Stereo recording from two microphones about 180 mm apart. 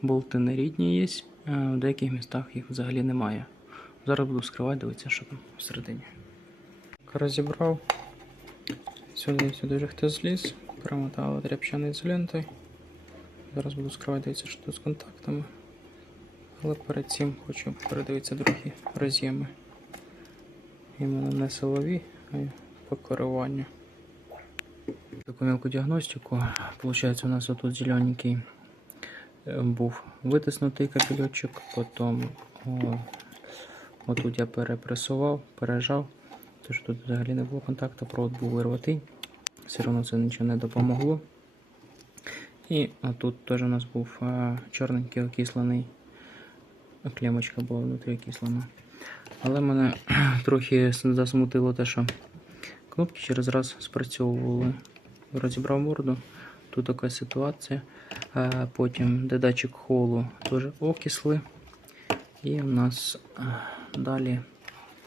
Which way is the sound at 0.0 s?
Centre (ahead or behind).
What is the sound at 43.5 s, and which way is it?
Speech, 15° right (ahead or behind).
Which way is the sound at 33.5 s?
15° right (ahead or behind).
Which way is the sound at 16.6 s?
5° right (ahead or behind).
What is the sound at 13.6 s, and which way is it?
Speech, 5° right (ahead or behind).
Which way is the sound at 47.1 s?
15° right (ahead or behind).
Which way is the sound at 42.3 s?
10° right (ahead or behind).